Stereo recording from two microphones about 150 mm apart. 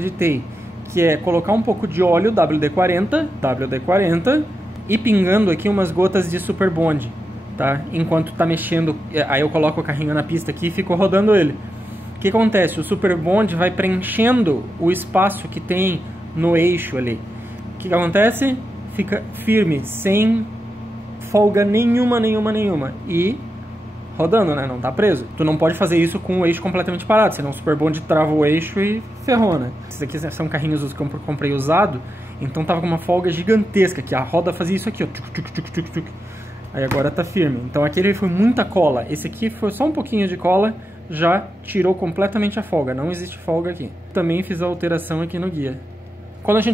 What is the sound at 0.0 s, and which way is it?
Speech, 15° right (ahead or behind).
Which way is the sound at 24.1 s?
15° right (ahead or behind).